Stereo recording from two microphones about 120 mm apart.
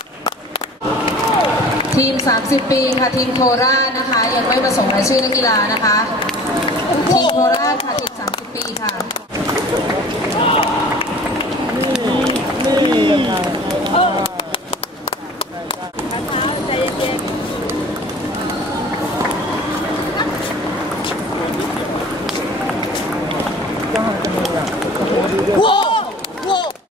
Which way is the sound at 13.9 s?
50° left (ahead or behind).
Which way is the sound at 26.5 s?
40° left (ahead or behind).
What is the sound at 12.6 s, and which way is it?
Run, 35° right (ahead or behind).